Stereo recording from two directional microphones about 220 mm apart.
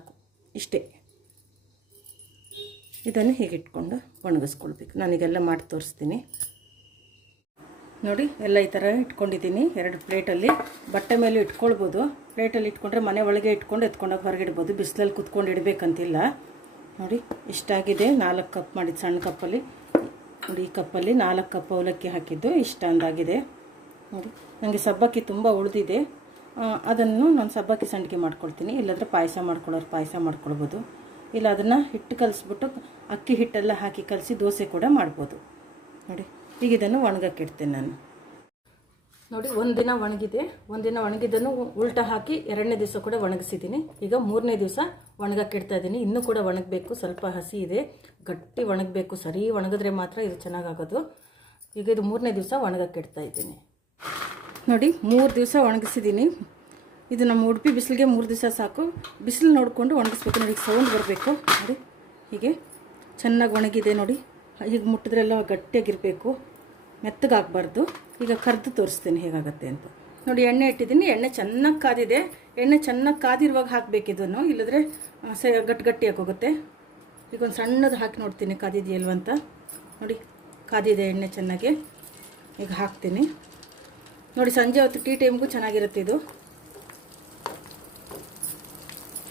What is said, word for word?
ಇಷ್ಟೇ. ಇದನ್ನು ಹೀಗೆ ಇಟ್ಕೊಂಡು ಒಣಗಿಸ್ಕೊಳ್ಬೇಕು. ನಾನೀಗೆಲ್ಲ ಮಾಡಿ ತೋರಿಸ್ತೀನಿ ನೋಡಿ. ಎಲ್ಲ ಈ ಥರ ಇಟ್ಕೊಂಡಿದ್ದೀನಿ ಎರಡು ಪ್ಲೇಟಲ್ಲಿ. ಬಟ್ಟೆ ಮೇಲೆ ಇಟ್ಕೊಳ್ಬೋದು. ಪ್ಲೇಟಲ್ಲಿ ಇಟ್ಕೊಂಡ್ರೆ ಮನೆ ಒಳಗೆ ಇಟ್ಕೊಂಡು ಎತ್ಕೊಂಡೋಗಿ ಹೊರಗೆ ಇಡ್ಬೋದು. ಬಿಸಿಲಲ್ಲಿ ಕುತ್ಕೊಂಡು ಇಡಬೇಕಂತಿಲ್ಲ ನೋಡಿ. ಇಷ್ಟಾಗಿದೆ. ನಾಲ್ಕು ಕಪ್ ಮಾಡಿದ್ದು ಸಣ್ಣ ಕಪ್ಪಲ್ಲಿ ನೋಡಿ. ಈ ಕಪ್ಪಲ್ಲಿ ನಾಲ್ಕು ಕಪ್ ಅವಲಕ್ಕಿ ಹಾಕಿದ್ದು ಇಷ್ಟ ಅಂದಾಗಿದೆ ನೋಡಿ. ನನಗೆ ಸಬ್ಬಕ್ಕಿ ತುಂಬ ಉಳಿದಿದೆ. ಅದನ್ನು ನಾನು ಸಬ್ಬಕ್ಕಿ ಸಂಡಿಗೆ ಮಾಡ್ಕೊಳ್ತೀನಿ. ಇಲ್ಲಾಂದರೆ ಪಾಯಸ ಮಾಡ್ಕೊಳ್ಳೋರು ಪಾಯಸ ಮಾಡ್ಕೊಳ್ಬೋದು. ಇಲ್ಲ ಅದನ್ನು ಹಿಟ್ಟು ಕಲಿಸ್ಬಿಟ್ಟು ಅಕ್ಕಿ ಹಿಟ್ಟೆಲ್ಲ ಹಾಕಿ ಕಲಸಿ ದೋಸೆ ಕೂಡ ಮಾಡ್ಬೋದು ನೋಡಿ. ಈಗ ಇದನ್ನು ಒಣಗಕ್ಕೆ ಇಡ್ತೇನೆ ನಾನು ನೋಡಿ. ಒಂದಿನ ಒಣಗಿದೆ. ಒಂದಿನ ಒಣಗಿದ್ದನ್ನು ಉಲ್ಟಾ ಹಾಕಿ ಎರಡನೇ ದಿವಸ ಕೂಡ ಒಣಗಿಸಿದ್ದೀನಿ. ಈಗ ಮೂರನೇ ದಿವಸ ಒಣಗಕ್ಕೆ ಇಡ್ತಾ ಇದ್ದೀನಿ. ಇನ್ನೂ ಕೂಡ ಒಣಗಬೇಕು. ಸ್ವಲ್ಪ ಹಸಿ ಇದೆ, ಗಟ್ಟಿ ಒಣಗಬೇಕು. ಸರಿ ಒಣಗಿದ್ರೆ ಮಾತ್ರ ಇದು ಚೆನ್ನಾಗಾಗೋದು. ಈಗ ಇದು ಮೂರನೇ ದಿವಸ ಒಣಗಕ್ಕೆ ಇಡ್ತಾ ಇದ್ದೀನಿ ನೋಡಿ. ಮೂರು ದಿವಸ ಒಣಗಿಸಿದ್ದೀನಿ. ಇದು ನಮ್ಮ ಉಡುಪಿ ಬಿಸಿಲಿಗೆ ಮೂರು ದಿವಸ ಸಾಕು. ಬಿಸಿಲು ನೋಡಿಕೊಂಡು ಒಣಗಿಸ್ಬೇಕು ನೋಡಿ. ಸೌಂಡ್ ಬರಬೇಕು ನೋಡಿ. ಹೀಗೆ ಚೆನ್ನಾಗಿ ಒಣಗಿದೆ ನೋಡಿ. ಹೀಗೆ ಮುಟ್ಟಿದ್ರೆಲ್ಲ ಗಟ್ಟಿಯಾಗಿರಬೇಕು, ಮೆತ್ತಗಾಗಬಾರ್ದು. ಈಗ ಕರೆದು ತೋರಿಸ್ತೀನಿ ಹೇಗಾಗತ್ತೆ ಅಂತ ನೋಡಿ. ಎಣ್ಣೆ ಇಟ್ಟಿದ್ದೀನಿ. ಎಣ್ಣೆ ಚೆನ್ನಾಗಿ ಕಾದಿದೆ. ಎಣ್ಣೆ ಚೆನ್ನಾಗಿ ಕಾದಿರುವಾಗ ಹಾಕಬೇಕು ಇದನ್ನು, ಇಲ್ಲದ್ರೆ ಸ ಗಟ್ಟಿ ಗಟ್ಟಿಯಾಗಿ ಹೋಗುತ್ತೆ. ಈಗ ಒಂದು ಸಣ್ಣದು ಹಾಕಿ ನೋಡ್ತೀನಿ ಕಾದಿದೆಯಲ್ವಂತ ನೋಡಿ. ಕಾದಿದೆ ಎಣ್ಣೆ ಚೆನ್ನಾಗಿ. ಈಗ ಹಾಕ್ತೀನಿ ನೋಡಿ. ಸಂಜೆ ಹೊತ್ತು ಟೀ ಟೈಮ್ಗೂ ಚೆನ್ನಾಗಿರುತ್ತೆ ಇದು.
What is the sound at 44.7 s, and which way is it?
A woman's voice, 25° left (ahead or behind).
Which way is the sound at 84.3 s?
45° right (ahead or behind).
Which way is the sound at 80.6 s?
40° right (ahead or behind).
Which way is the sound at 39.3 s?
20° left (ahead or behind).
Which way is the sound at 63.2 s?
40° right (ahead or behind).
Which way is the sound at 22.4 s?
30° right (ahead or behind).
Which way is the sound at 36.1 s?
35° right (ahead or behind).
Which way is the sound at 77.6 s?
50° right (ahead or behind).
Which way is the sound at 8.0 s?
35° right (ahead or behind).